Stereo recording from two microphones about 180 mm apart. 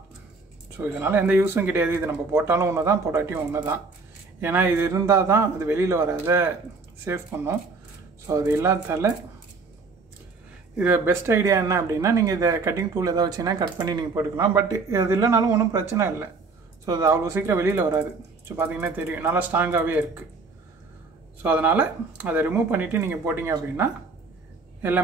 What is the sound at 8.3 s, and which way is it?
Speech, 15° right (ahead or behind).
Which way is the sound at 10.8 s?
15° right (ahead or behind).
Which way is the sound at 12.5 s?
20° right (ahead or behind).